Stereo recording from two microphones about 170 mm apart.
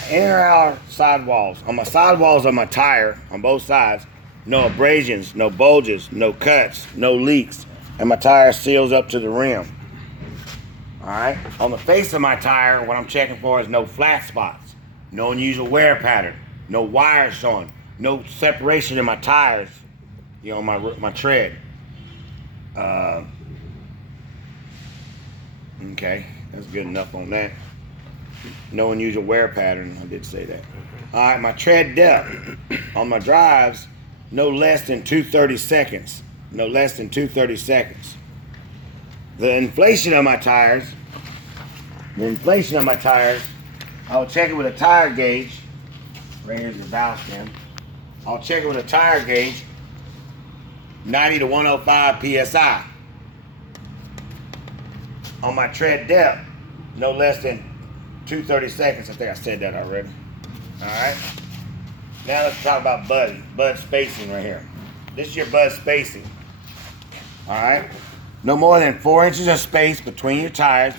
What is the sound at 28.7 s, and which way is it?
Speech, 55° right (ahead or behind).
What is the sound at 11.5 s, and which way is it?
Speech, 40° right (ahead or behind).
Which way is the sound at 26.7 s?
55° right (ahead or behind).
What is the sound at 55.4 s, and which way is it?
Speech, 70° right (ahead or behind).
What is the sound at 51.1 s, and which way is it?
Speech, 60° right (ahead or behind).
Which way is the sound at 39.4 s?
45° right (ahead or behind).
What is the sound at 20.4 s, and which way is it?
Speech, 50° right (ahead or behind).